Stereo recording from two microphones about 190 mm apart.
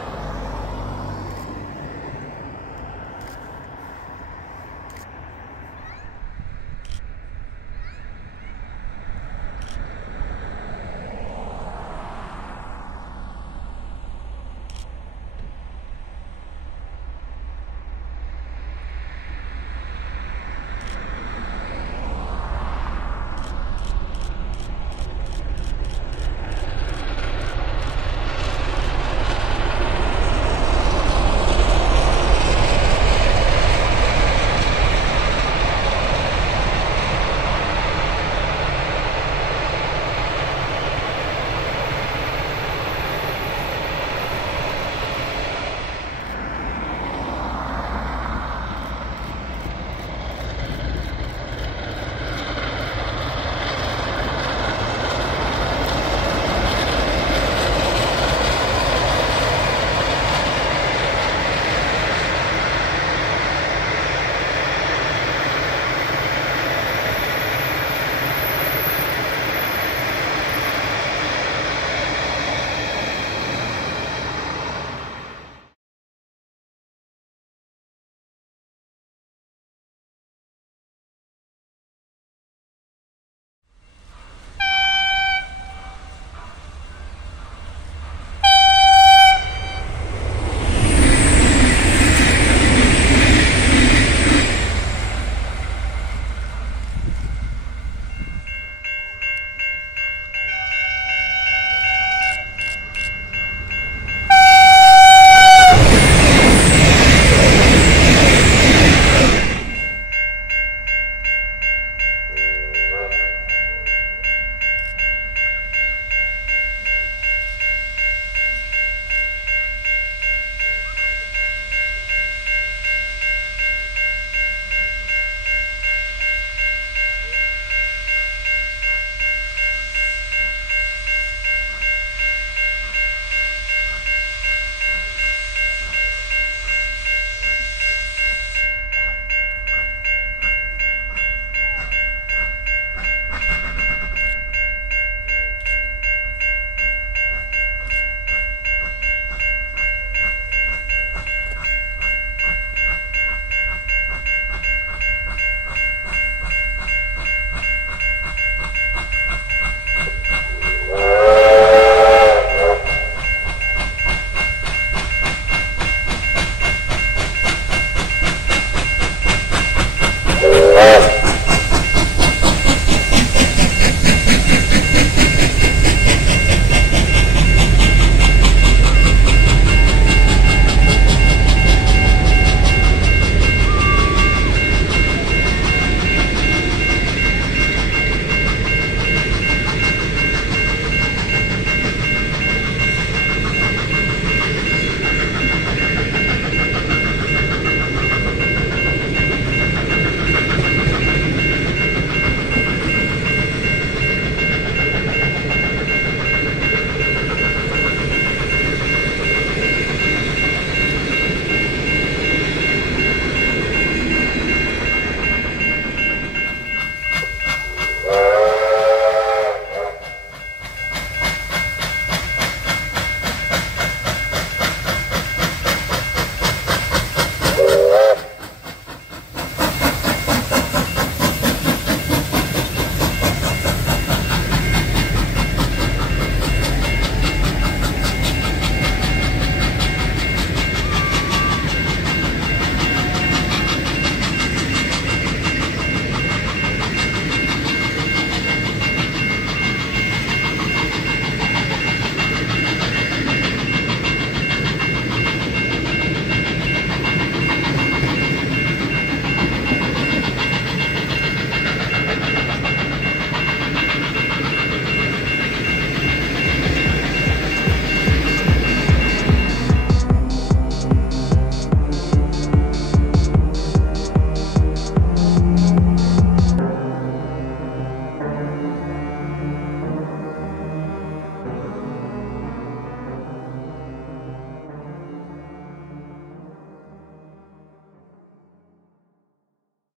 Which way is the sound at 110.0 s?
15° right (ahead or behind).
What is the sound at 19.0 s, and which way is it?
Vehicle, 60° right (ahead or behind).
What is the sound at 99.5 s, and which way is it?
Train, 10° right (ahead or behind).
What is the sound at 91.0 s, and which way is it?
Vehicle, 60° left (ahead or behind).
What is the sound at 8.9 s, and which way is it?
Single-lens reflex camera, 60° right (ahead or behind).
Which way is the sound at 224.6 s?
5° right (ahead or behind).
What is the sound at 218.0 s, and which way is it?
Train, 5° right (ahead or behind).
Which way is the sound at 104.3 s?
15° left (ahead or behind).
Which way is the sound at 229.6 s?
10° left (ahead or behind).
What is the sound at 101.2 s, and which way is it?
Train, 20° left (ahead or behind).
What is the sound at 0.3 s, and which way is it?
Vehicle, 15° left (ahead or behind).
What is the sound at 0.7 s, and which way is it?
Vehicle, 30° left (ahead or behind).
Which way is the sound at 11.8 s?
10° right (ahead or behind).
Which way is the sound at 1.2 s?
45° left (ahead or behind).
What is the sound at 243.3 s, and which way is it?
Vehicle, centre (ahead or behind).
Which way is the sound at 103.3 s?
10° right (ahead or behind).